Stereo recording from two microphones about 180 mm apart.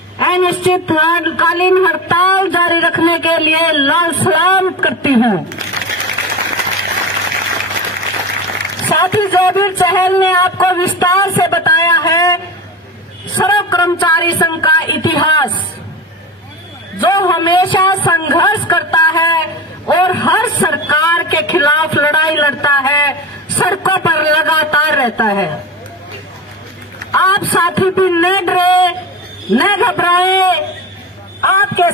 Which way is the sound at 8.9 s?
15° left (ahead or behind).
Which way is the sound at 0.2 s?
30° left (ahead or behind).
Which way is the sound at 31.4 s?
15° left (ahead or behind).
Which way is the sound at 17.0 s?
25° left (ahead or behind).